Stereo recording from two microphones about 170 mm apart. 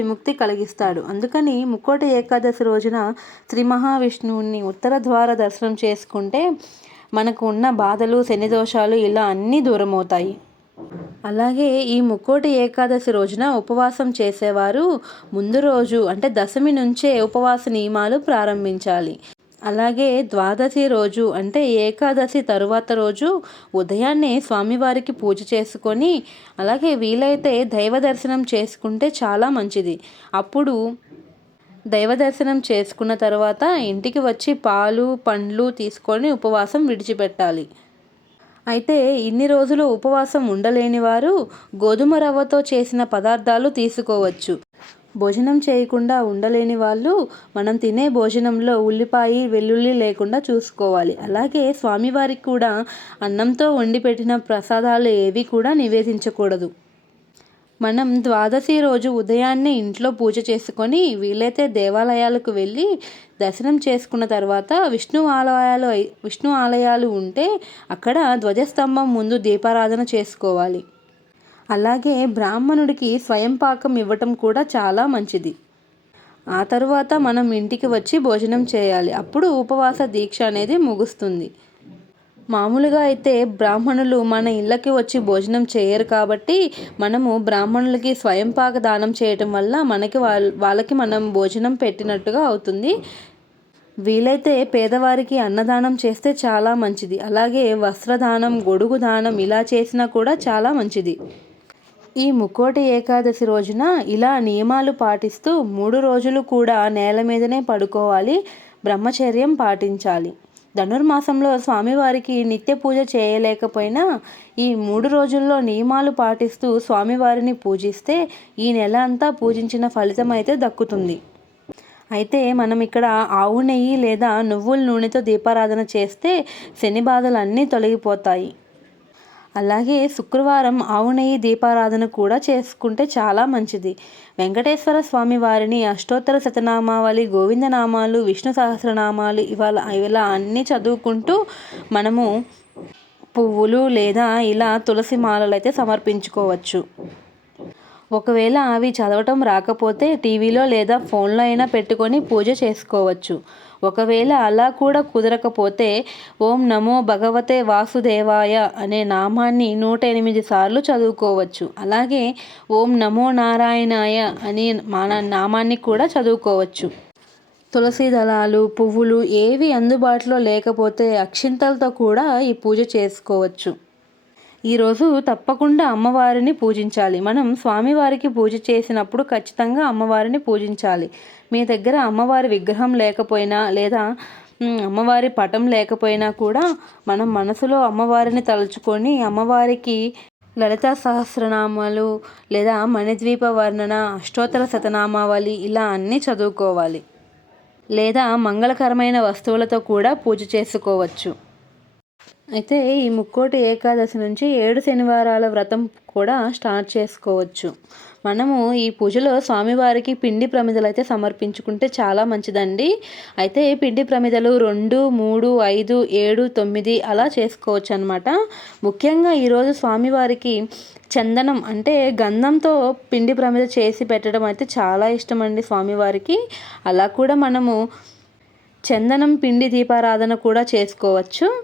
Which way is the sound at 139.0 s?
5° left (ahead or behind).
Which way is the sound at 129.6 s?
20° left (ahead or behind).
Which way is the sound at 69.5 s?
5° left (ahead or behind).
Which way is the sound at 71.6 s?
15° left (ahead or behind).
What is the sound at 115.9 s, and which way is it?
A woman's voice, 10° left (ahead or behind).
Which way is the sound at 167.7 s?
25° left (ahead or behind).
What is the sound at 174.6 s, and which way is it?
Speech, 15° left (ahead or behind).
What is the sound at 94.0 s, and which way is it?
Speech, 10° left (ahead or behind).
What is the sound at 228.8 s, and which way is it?
A woman's voice, 10° left (ahead or behind).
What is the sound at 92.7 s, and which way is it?
Speech, 5° left (ahead or behind).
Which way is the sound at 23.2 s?
Centre (ahead or behind).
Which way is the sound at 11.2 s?
10° left (ahead or behind).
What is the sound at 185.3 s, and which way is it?
A woman's voice, 10° left (ahead or behind).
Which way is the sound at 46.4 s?
15° left (ahead or behind).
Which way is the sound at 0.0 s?
5° left (ahead or behind).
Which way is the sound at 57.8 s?
5° left (ahead or behind).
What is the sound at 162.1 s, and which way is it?
Speech, centre (ahead or behind).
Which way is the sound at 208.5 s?
5° left (ahead or behind).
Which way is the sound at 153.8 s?
Centre (ahead or behind).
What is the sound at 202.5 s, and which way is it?
Speech, 25° left (ahead or behind).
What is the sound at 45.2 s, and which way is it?
A woman's voice, 15° left (ahead or behind).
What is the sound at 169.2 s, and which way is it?
Speech, 30° left (ahead or behind).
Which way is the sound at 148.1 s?
5° left (ahead or behind).